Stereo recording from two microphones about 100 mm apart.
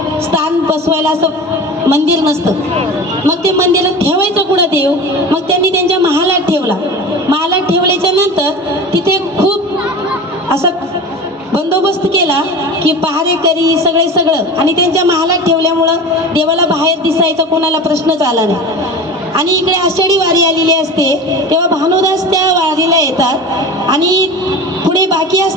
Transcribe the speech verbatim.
स्थान बसवायला असं मंदिर नसतं, मग ते मंदिरात ठेवायचं कुठं देव? मग त्यांनी त्यांच्या महालात ठेवला. महालात ठेवल्याच्या नंतर तिथे खूप असा बंदोबस्त केला की पहारेकरी सगळे सगळं, आणि त्यांच्या महालात ठेवल्यामुळं देवाला बाहेर दिसायचा कोणाला प्रश्नच आला नाही. आणि इकडे आषाढी वारी आलेली असते तेव्हा भानुदास त्या वारीला येतात आणि पुढे बाकी असते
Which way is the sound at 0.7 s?
30° right (ahead or behind).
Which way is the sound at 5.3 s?
25° right (ahead or behind).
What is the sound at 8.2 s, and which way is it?
A woman's voice, 30° right (ahead or behind).